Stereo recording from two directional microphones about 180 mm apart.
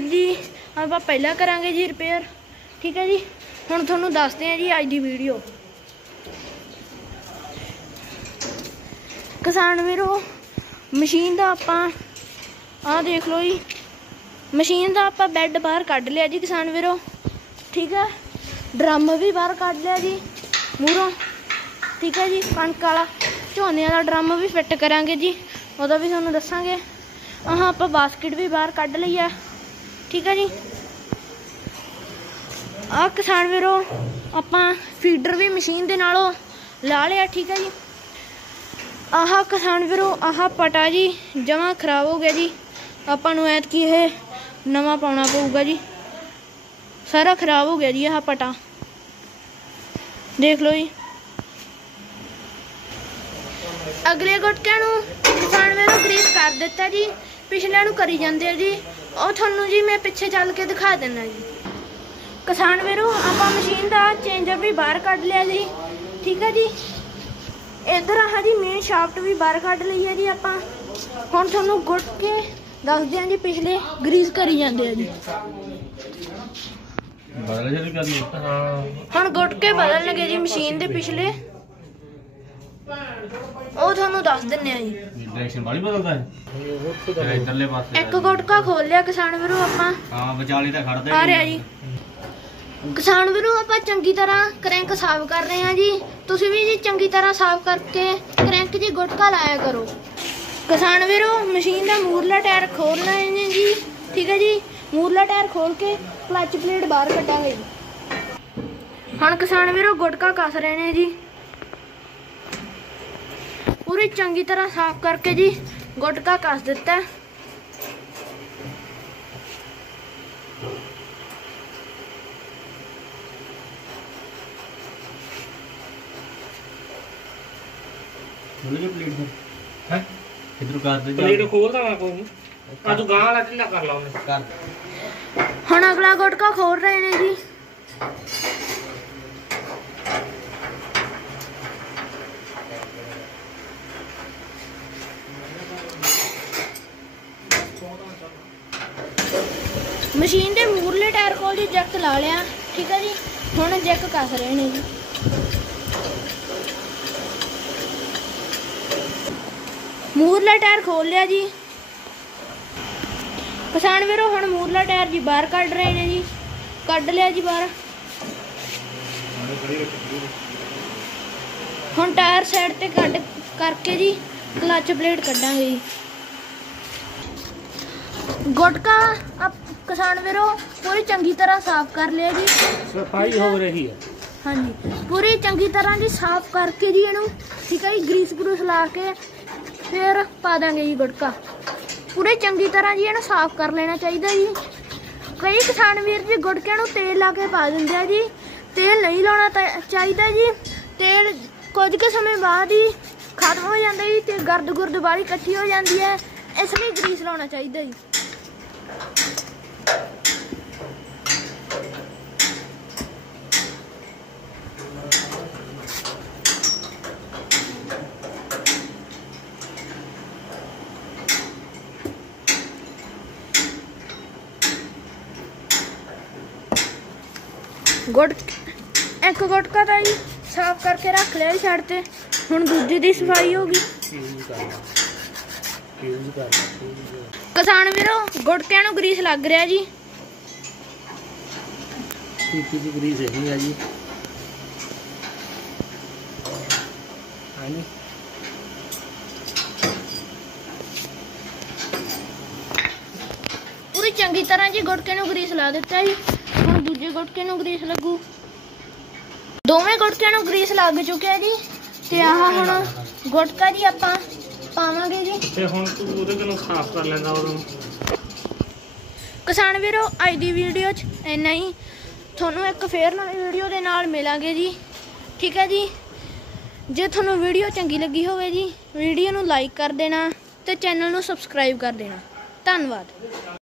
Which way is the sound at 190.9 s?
10° right (ahead or behind).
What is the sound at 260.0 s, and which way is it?
Speech, 5° right (ahead or behind).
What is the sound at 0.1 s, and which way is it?
A woman's voice, centre (ahead or behind).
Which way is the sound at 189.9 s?
5° right (ahead or behind).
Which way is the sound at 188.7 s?
10° right (ahead or behind).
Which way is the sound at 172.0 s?
5° right (ahead or behind).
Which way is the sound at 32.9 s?
5° left (ahead or behind).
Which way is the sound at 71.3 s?
10° left (ahead or behind).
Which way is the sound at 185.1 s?
10° right (ahead or behind).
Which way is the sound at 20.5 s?
60° left (ahead or behind).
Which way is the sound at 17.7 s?
15° left (ahead or behind).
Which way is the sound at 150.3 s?
Centre (ahead or behind).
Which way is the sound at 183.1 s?
30° left (ahead or behind).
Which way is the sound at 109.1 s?
10° right (ahead or behind).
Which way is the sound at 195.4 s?
10° right (ahead or behind).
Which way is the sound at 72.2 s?
20° left (ahead or behind).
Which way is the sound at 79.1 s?
Centre (ahead or behind).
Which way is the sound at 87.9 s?
Centre (ahead or behind).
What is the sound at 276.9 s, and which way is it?
A woman's voice, 5° right (ahead or behind).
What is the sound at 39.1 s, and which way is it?
Speech, 10° left (ahead or behind).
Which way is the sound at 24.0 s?
5° left (ahead or behind).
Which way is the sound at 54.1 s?
Centre (ahead or behind).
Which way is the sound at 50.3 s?
Centre (ahead or behind).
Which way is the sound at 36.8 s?
5° right (ahead or behind).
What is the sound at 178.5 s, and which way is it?
A woman's voice, 5° right (ahead or behind).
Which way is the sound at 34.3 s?
30° left (ahead or behind).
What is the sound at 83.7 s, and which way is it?
A woman's voice, centre (ahead or behind).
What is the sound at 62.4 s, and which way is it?
A woman's voice, 5° left (ahead or behind).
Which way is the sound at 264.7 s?
15° right (ahead or behind).